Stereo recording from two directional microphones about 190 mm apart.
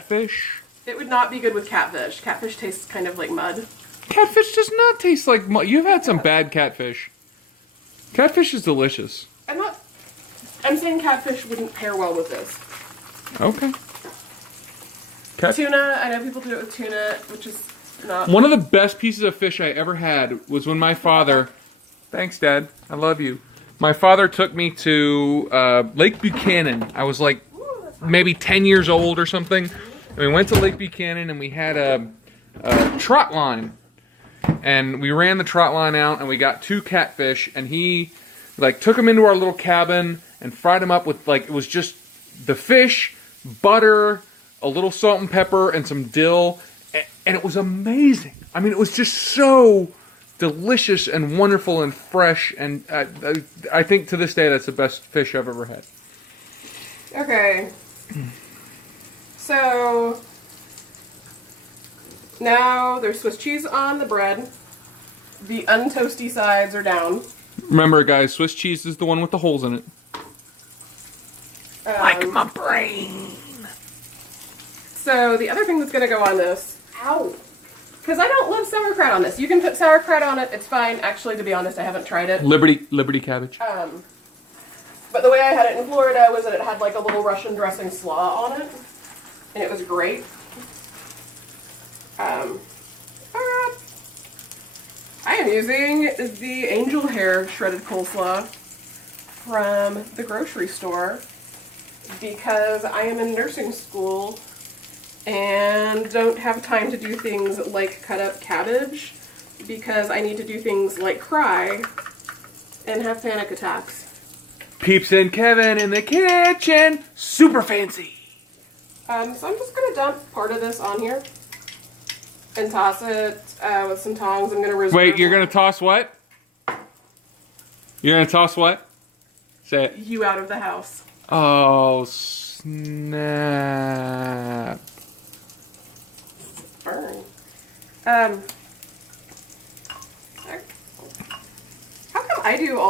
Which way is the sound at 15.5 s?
5° right (ahead or behind).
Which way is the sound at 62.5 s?
5° right (ahead or behind).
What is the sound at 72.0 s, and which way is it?
Speech, centre (ahead or behind).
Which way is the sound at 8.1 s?
50° left (ahead or behind).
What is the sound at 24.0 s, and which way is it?
Speech, 5° left (ahead or behind).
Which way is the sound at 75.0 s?
5° left (ahead or behind).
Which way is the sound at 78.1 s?
10° left (ahead or behind).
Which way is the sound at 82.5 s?
25° left (ahead or behind).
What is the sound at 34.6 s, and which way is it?
Speech, 5° left (ahead or behind).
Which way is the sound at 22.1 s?
15° left (ahead or behind).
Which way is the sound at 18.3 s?
30° left (ahead or behind).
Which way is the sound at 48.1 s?
5° left (ahead or behind).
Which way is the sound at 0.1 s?
40° left (ahead or behind).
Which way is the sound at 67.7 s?
40° left (ahead or behind).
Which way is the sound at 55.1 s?
15° left (ahead or behind).